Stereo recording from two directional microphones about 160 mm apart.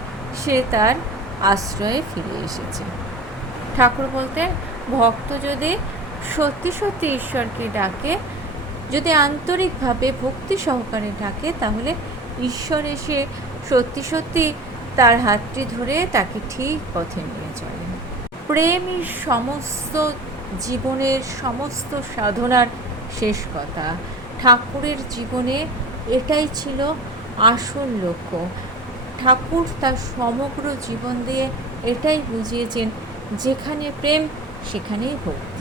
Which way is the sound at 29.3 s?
30° right (ahead or behind).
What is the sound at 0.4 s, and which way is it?
A woman's voice, 20° right (ahead or behind).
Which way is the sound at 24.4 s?
25° right (ahead or behind).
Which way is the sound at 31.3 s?
25° right (ahead or behind).